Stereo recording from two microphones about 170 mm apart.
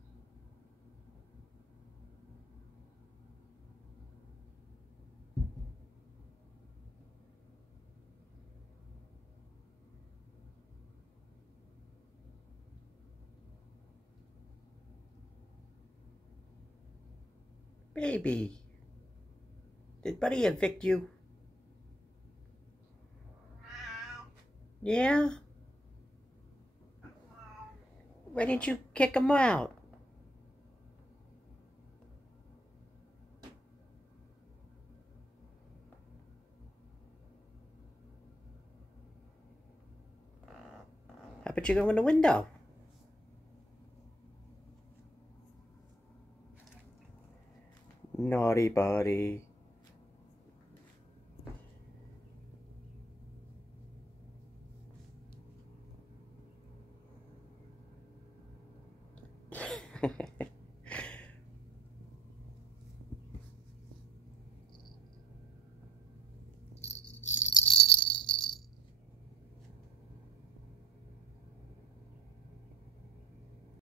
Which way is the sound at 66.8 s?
40° left (ahead or behind).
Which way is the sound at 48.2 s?
15° left (ahead or behind).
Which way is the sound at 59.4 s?
5° left (ahead or behind).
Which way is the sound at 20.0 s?
5° left (ahead or behind).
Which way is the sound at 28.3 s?
5° left (ahead or behind).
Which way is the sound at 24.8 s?
5° left (ahead or behind).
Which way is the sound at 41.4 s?
5° left (ahead or behind).